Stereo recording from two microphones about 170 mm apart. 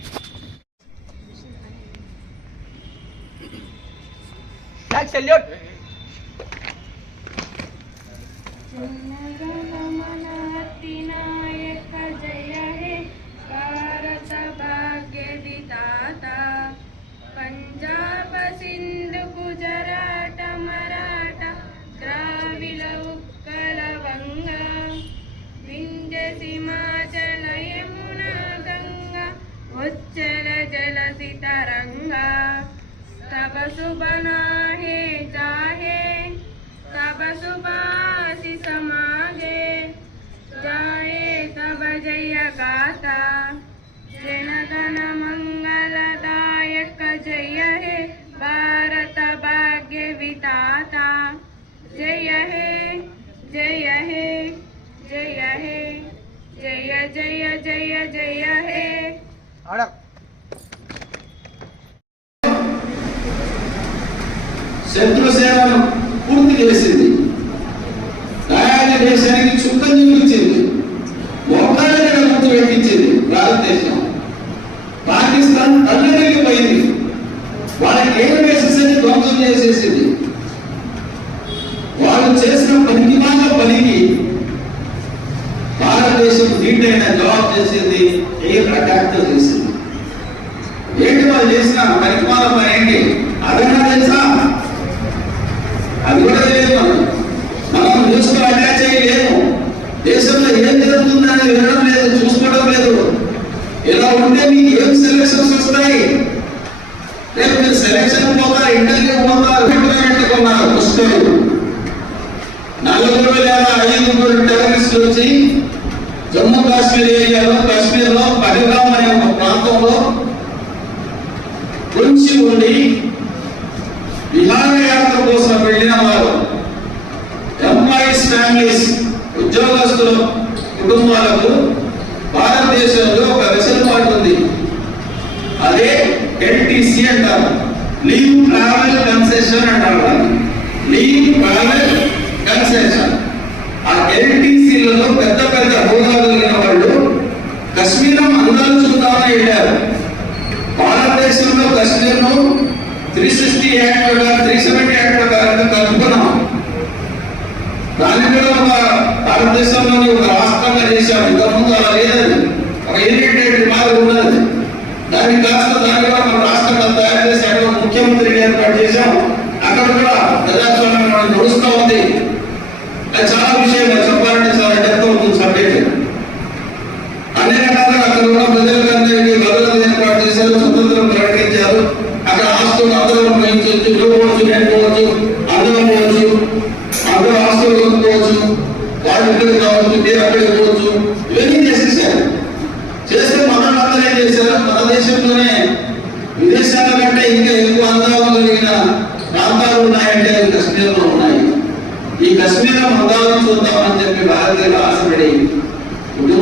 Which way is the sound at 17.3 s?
90° right.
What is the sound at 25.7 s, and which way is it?
Chant, 60° right (ahead or behind).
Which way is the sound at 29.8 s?
70° right (ahead or behind).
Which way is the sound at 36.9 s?
90° right.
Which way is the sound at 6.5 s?
65° left (ahead or behind).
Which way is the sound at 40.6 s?
90° right.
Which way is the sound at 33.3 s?
70° right (ahead or behind).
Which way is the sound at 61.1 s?
60° left (ahead or behind).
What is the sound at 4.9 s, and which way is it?
A man's voice, 5° left (ahead or behind).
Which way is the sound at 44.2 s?
75° right (ahead or behind).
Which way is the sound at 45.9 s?
70° right (ahead or behind).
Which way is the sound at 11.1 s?
40° right (ahead or behind).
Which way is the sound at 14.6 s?
80° right.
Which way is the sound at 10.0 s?
35° right (ahead or behind).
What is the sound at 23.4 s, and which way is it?
Female singing, 60° right (ahead or behind).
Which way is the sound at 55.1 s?
70° right (ahead or behind).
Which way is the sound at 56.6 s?
70° right (ahead or behind).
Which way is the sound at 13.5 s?
45° right (ahead or behind).